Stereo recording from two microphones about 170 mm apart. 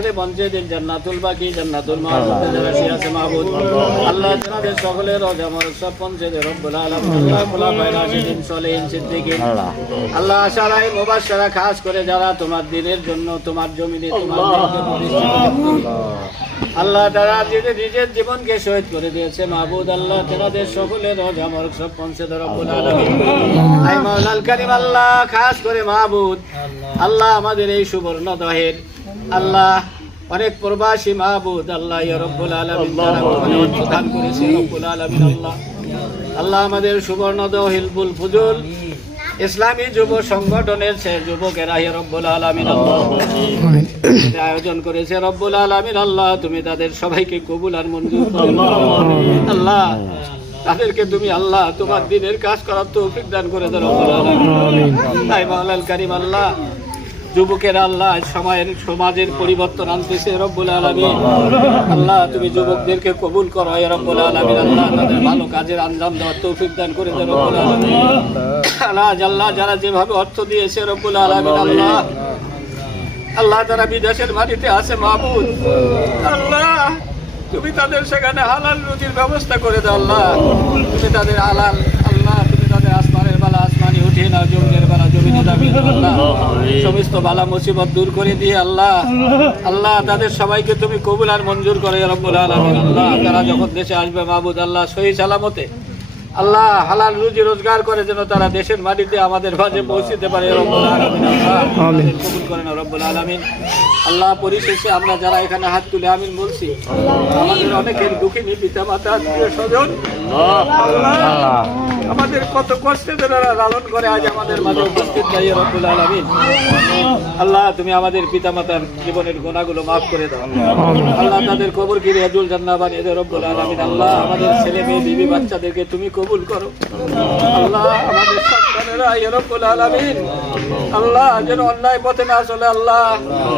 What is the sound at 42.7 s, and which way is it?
Speech, 15° left (ahead or behind).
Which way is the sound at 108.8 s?
15° right (ahead or behind).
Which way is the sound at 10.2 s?
15° right (ahead or behind).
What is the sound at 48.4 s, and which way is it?
A man's voice, 15° left (ahead or behind).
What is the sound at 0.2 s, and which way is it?
Speech, 20° right (ahead or behind).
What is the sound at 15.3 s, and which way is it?
Speech, 10° left (ahead or behind).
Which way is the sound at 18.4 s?
15° left (ahead or behind).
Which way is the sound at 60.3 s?
20° right (ahead or behind).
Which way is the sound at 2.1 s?
5° left (ahead or behind).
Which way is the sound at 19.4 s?
30° left (ahead or behind).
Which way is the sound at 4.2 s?
15° right (ahead or behind).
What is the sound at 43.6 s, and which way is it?
Speech, 25° right (ahead or behind).